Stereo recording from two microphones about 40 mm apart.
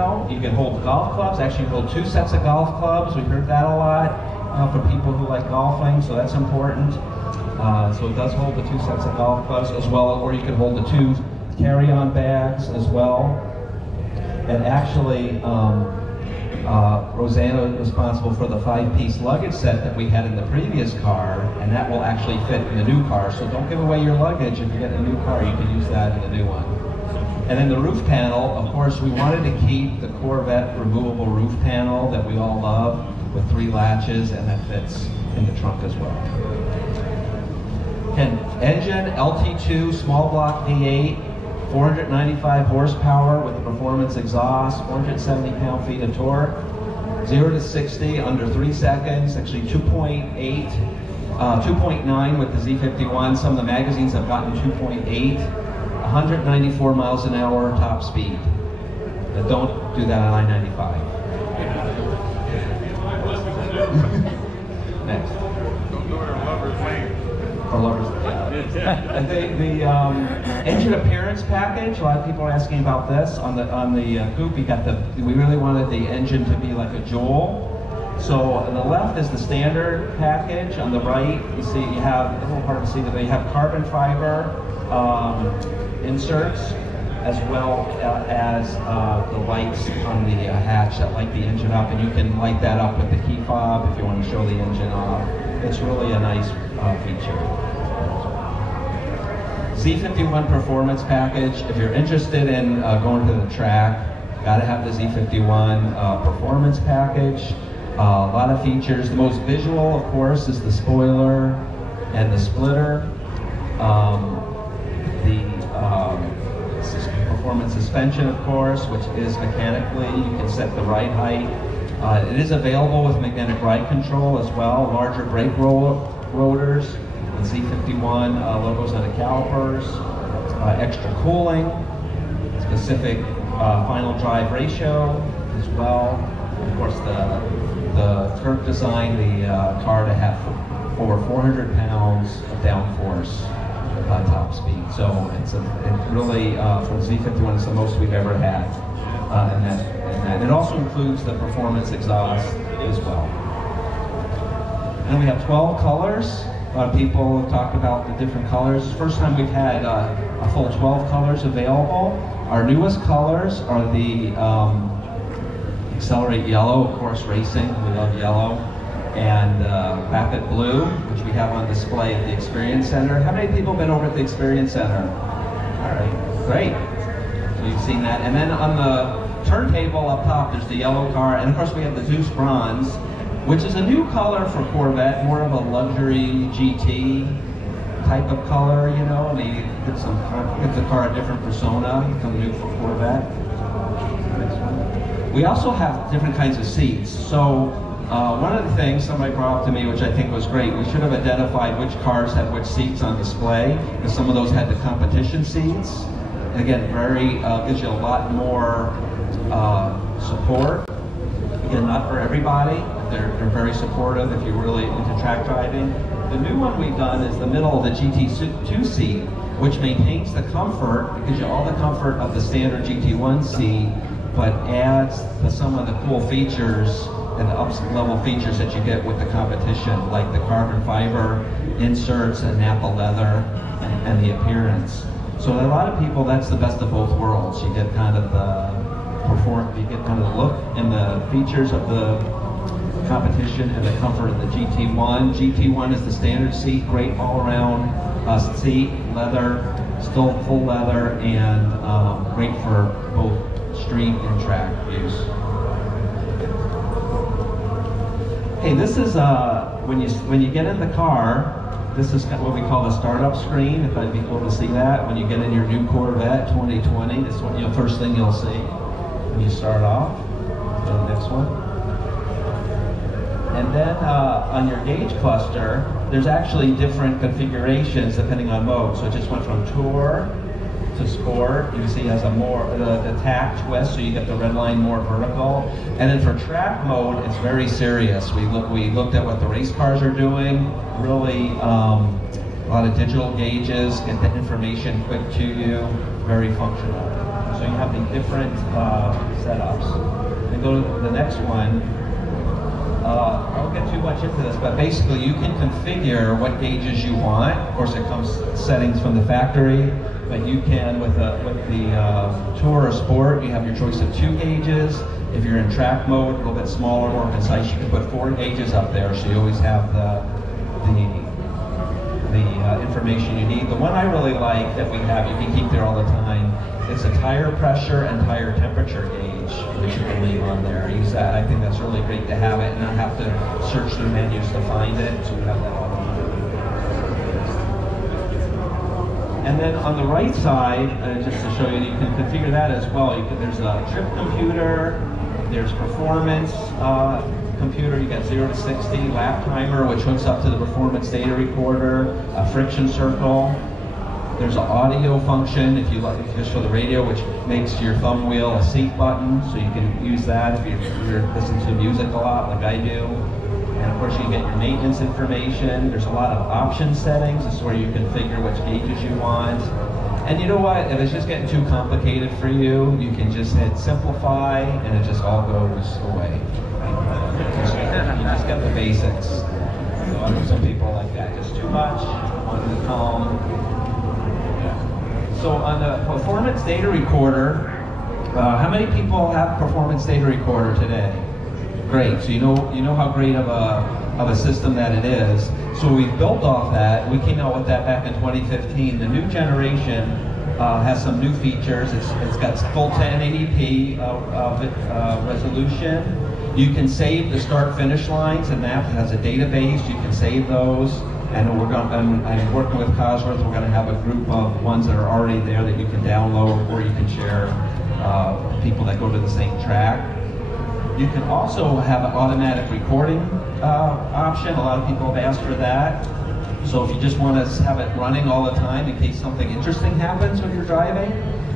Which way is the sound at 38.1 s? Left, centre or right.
Left.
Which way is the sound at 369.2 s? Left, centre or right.
Left.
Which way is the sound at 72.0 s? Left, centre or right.
Left.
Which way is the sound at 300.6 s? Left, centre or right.
Left.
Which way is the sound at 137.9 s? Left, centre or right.
Centre.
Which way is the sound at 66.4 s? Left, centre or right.
Left.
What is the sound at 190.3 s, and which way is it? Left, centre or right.
A man's voice, left.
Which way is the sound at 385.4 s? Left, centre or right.
Left.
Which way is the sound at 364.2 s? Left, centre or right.
Left.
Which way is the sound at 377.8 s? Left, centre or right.
Left.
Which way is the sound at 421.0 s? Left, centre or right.
Centre.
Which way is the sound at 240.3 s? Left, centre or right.
Left.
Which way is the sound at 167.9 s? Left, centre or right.
Left.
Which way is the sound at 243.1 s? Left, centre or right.
Left.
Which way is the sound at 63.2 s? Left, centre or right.
Left.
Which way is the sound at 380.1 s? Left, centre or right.
Left.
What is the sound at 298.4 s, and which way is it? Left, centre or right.
A man's voice, left.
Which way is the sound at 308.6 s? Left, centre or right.
Centre.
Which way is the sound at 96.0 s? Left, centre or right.
Left.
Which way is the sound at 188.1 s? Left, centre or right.
Left.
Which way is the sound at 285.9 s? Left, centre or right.
Centre.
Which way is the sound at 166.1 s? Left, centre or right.
Left.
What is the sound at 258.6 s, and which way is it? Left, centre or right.
A man's voice, left.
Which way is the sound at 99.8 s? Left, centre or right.
Left.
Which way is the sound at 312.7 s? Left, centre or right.
Left.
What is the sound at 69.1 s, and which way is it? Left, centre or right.
A man's voice, left.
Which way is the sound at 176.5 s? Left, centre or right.
Left.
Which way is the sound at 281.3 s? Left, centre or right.
Left.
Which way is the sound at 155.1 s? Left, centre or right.
Left.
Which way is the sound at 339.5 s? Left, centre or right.
Left.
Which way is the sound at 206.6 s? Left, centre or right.
Left.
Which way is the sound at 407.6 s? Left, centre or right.
Centre.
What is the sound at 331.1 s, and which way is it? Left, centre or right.
A man's voice, left.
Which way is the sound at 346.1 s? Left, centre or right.
Left.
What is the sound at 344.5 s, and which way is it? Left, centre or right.
Speech, left.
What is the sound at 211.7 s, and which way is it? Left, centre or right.
A man's voice, left.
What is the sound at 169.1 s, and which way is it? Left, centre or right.
A man's voice, left.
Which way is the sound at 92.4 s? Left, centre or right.
Left.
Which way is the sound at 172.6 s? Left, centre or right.
Left.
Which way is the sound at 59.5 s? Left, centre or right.
Left.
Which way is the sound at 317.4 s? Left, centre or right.
Left.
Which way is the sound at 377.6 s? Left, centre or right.
Left.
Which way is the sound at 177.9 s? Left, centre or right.
Left.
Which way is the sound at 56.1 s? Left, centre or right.
Left.